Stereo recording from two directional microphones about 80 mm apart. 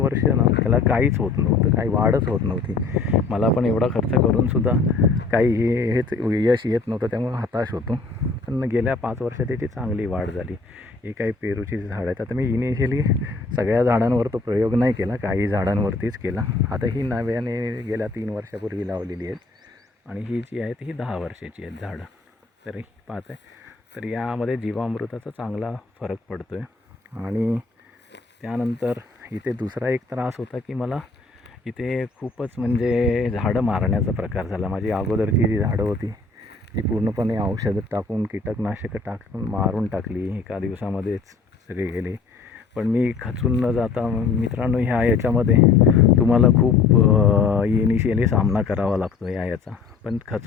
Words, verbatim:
वर्ष ना त्याला काहीच होत नव्हतं, काही वाढच होत नव्हती. मला पण एवढा खर्च करूनसुद्धा काही हे हेच यश येत नव्हतं, त्यामुळे हताश होतो. पण गेल्या पाच वर्षात त्याची चांगली वाढ झाली. ही काही पेरूची झाडं आहेत. आता मी इनिशियली सगळ्या झाडांवर तो प्रयोग नाही केला, काही झाडांवरतीच केला. आता ही नव्याने गेल्या तीन वर्षापूर्वी लावलेली आहेत आणि ही जी आहेत ही दहा वर्षाची आहेत झाडं. तर ही पाच आहे. तर यामध्ये जीवामृताचा चांगला फरक पडतो आहे. आणि त्यानंतर इथे दुसरा एक त्रास होता की मला इथे खूपच म्हणजे झाडं मारण्याचा प्रकार झाला. माझी अगोदरची जी झाडं होती ती पूर्णपणे औषधं टाकून कीटकनाशकं टाकून मारून टाकली, एका दिवसामध्येच सगळे गेले. पण मी खचून न जाता मित्रांनो, ह्या याच्यामध्ये तुम्हाला खूप इनिशियली सामना करावा लागतो या याचा, पण खचून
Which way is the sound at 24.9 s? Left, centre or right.
Centre.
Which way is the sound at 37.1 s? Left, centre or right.
Right.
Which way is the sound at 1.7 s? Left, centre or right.
Right.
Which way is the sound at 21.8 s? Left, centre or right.
Centre.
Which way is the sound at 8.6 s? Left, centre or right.
Right.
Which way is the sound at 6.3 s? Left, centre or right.
Right.